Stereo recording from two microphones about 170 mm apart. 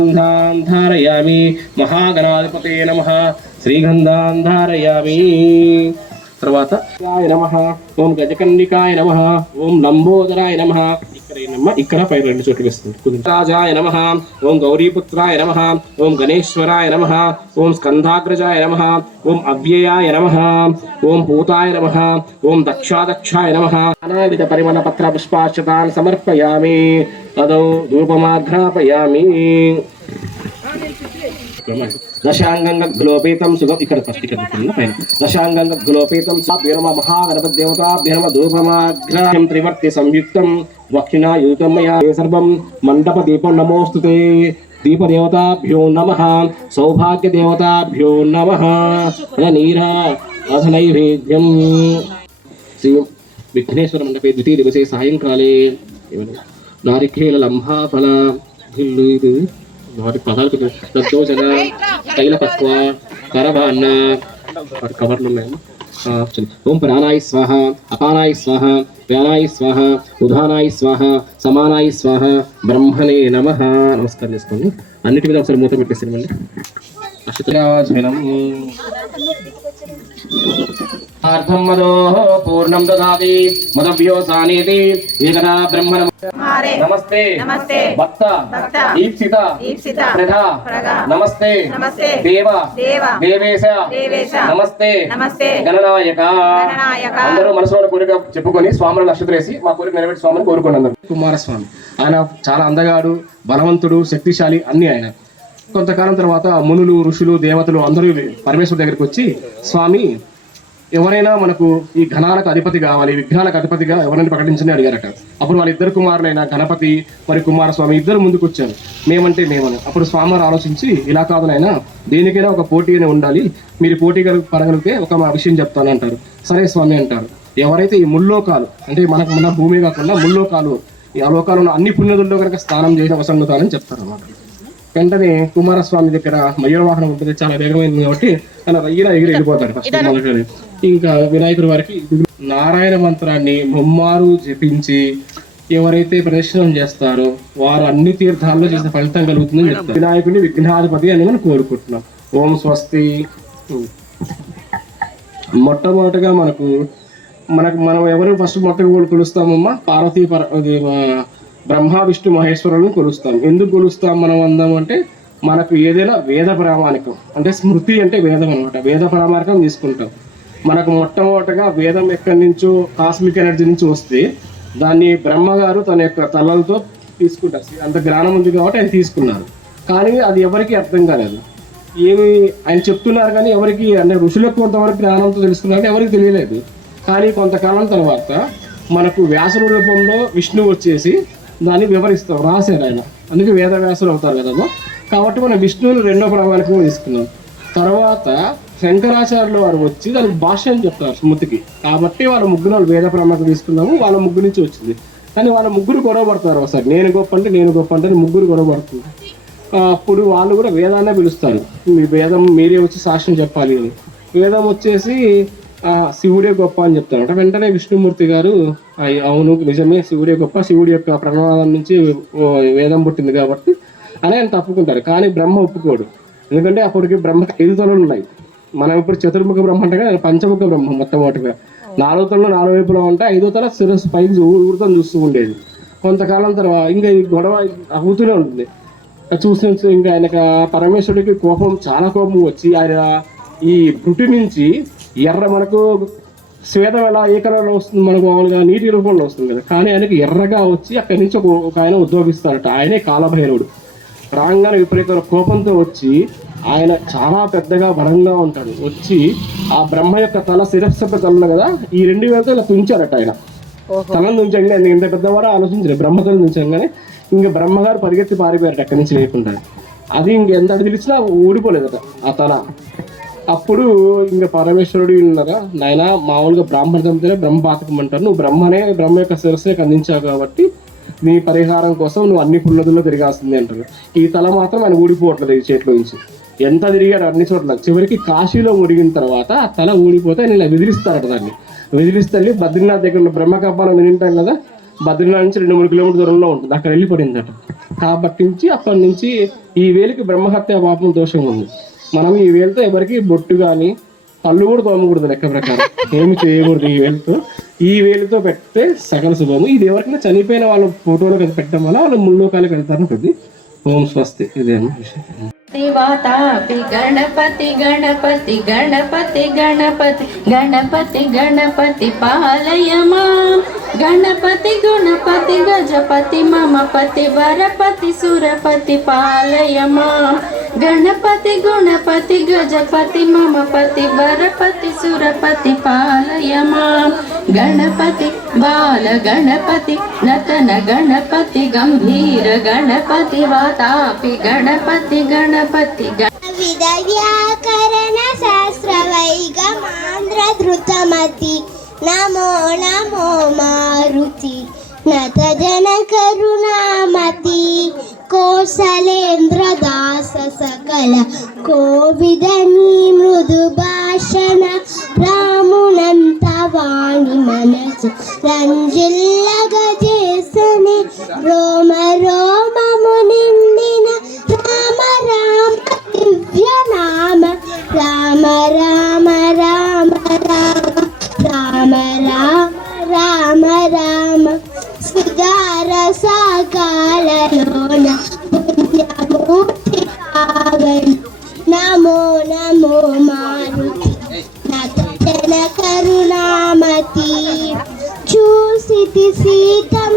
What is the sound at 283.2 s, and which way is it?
Speech, 60° right (ahead or behind).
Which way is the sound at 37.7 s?
55° right (ahead or behind).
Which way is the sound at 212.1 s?
60° right (ahead or behind).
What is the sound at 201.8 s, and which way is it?
Speech, 60° right (ahead or behind).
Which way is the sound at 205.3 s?
65° right (ahead or behind).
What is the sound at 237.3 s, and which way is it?
Speech, 50° right (ahead or behind).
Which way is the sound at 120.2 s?
30° right (ahead or behind).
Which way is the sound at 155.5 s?
60° right (ahead or behind).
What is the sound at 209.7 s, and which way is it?
Speech, 60° right (ahead or behind).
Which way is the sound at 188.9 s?
60° right (ahead or behind).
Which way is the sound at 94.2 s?
10° left (ahead or behind).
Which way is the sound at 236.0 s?
55° right (ahead or behind).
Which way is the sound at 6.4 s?
25° right (ahead or behind).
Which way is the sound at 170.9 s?
65° right (ahead or behind).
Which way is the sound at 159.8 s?
60° right (ahead or behind).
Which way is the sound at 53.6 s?
50° right (ahead or behind).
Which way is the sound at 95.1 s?
10° left (ahead or behind).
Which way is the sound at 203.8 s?
60° right (ahead or behind).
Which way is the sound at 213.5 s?
60° right (ahead or behind).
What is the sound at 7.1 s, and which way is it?
Speech, 40° right (ahead or behind).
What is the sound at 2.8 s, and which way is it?
Speech, 65° right (ahead or behind).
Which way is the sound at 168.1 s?
60° right (ahead or behind).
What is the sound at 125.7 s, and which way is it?
A child's voice, 30° right (ahead or behind).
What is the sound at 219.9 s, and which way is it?
Speech, 70° right (ahead or behind).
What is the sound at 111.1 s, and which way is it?
Speech, 30° right (ahead or behind).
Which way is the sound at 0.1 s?
70° right (ahead or behind).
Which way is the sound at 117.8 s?
40° right (ahead or behind).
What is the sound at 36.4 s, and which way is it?
Speech, 55° right (ahead or behind).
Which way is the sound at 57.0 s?
55° right (ahead or behind).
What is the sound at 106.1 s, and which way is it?
Speech, 30° right (ahead or behind).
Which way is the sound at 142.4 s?
65° right (ahead or behind).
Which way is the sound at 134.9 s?
60° right (ahead or behind).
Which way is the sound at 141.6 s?
50° right (ahead or behind).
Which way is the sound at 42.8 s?
55° right (ahead or behind).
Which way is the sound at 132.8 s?
60° right (ahead or behind).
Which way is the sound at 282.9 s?
50° right (ahead or behind).